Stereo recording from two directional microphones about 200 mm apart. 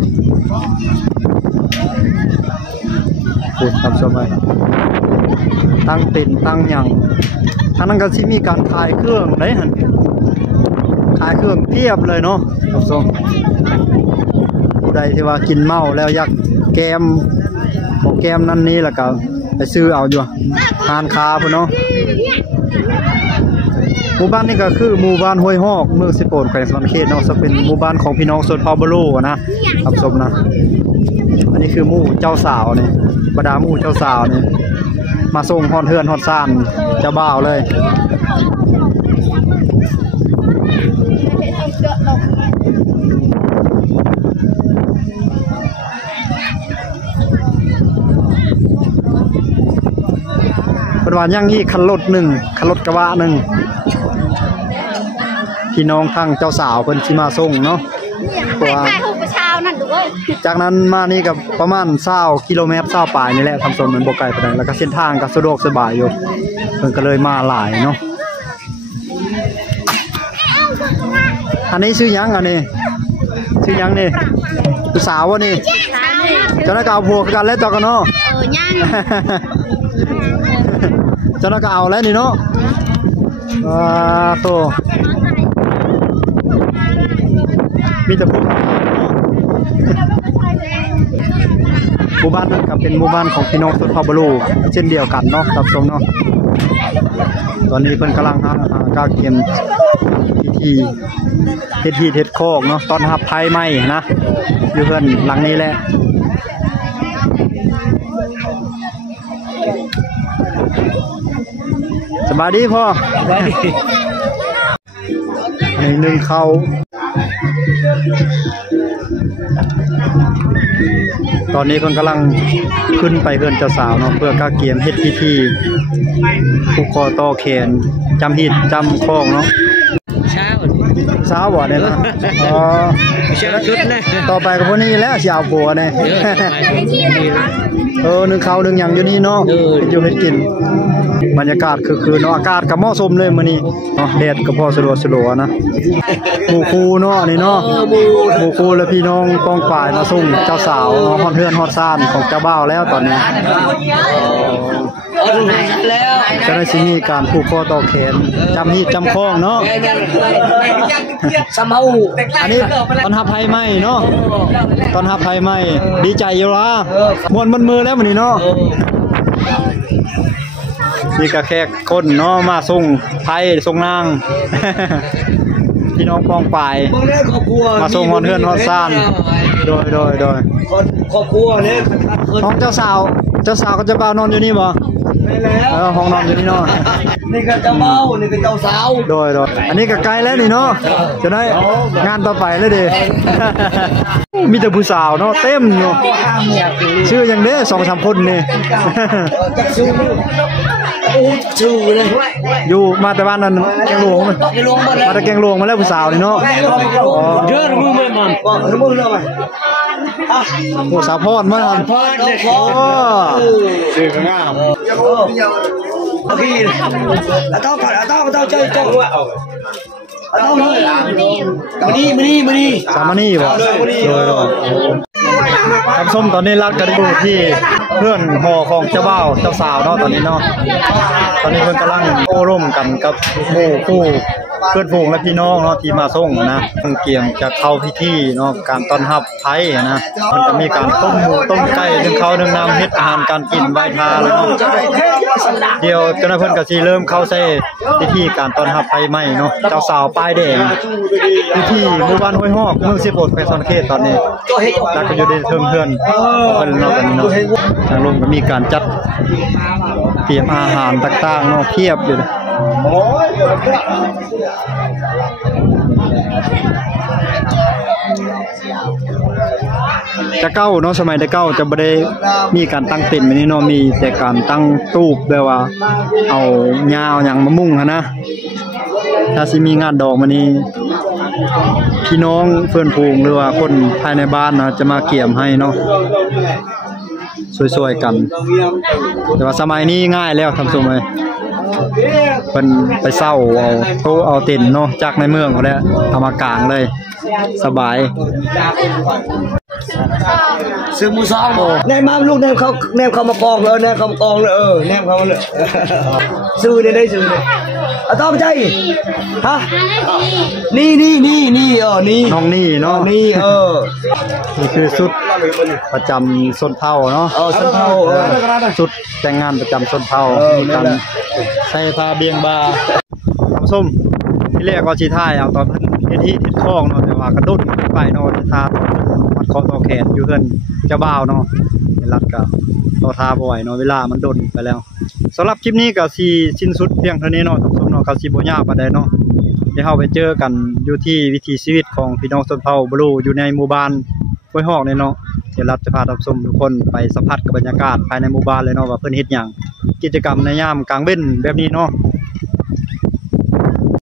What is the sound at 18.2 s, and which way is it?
Speech, 15° left (ahead or behind).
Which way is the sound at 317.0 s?
10° left (ahead or behind).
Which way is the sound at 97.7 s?
15° left (ahead or behind).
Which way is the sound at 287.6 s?
5° left (ahead or behind).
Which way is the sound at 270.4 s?
5° left (ahead or behind).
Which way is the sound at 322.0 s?
25° left (ahead or behind).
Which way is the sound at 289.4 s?
Centre (ahead or behind).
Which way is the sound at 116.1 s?
15° left (ahead or behind).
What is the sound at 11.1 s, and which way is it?
Speech, 15° left (ahead or behind).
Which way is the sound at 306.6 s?
5° left (ahead or behind).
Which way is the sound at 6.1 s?
15° left (ahead or behind).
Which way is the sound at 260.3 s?
Centre (ahead or behind).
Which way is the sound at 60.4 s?
15° left (ahead or behind).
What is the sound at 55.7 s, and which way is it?
A man's voice, 10° left (ahead or behind).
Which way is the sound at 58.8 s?
Centre (ahead or behind).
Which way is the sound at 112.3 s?
15° left (ahead or behind).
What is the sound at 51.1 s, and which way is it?
A man's voice, 10° left (ahead or behind).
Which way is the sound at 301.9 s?
35° left (ahead or behind).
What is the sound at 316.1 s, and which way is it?
Speech, 20° left (ahead or behind).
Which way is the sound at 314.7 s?
20° left (ahead or behind).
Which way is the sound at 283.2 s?
5° left (ahead or behind).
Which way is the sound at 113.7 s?
30° right (ahead or behind).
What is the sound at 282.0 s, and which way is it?
A man's voice, 5° left (ahead or behind).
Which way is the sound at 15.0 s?
15° left (ahead or behind).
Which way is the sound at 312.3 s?
10° left (ahead or behind).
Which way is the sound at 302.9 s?
15° left (ahead or behind).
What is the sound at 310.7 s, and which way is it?
A man's voice, 10° left (ahead or behind).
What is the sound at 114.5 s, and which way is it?
Music, 20° right (ahead or behind).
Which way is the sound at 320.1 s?
10° left (ahead or behind).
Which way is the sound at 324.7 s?
5° right (ahead or behind).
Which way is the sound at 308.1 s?
15° left (ahead or behind).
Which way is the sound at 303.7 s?
20° left (ahead or behind).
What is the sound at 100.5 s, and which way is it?
Speech, 15° left (ahead or behind).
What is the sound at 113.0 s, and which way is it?
Speech, 35° right (ahead or behind).